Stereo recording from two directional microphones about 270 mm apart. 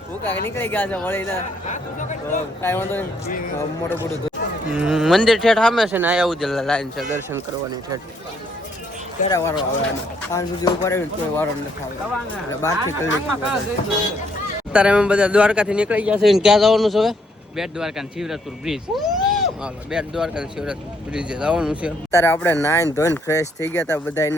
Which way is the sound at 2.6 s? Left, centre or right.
Centre.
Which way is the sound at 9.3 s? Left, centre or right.
Centre.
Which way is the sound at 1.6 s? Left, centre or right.
Left.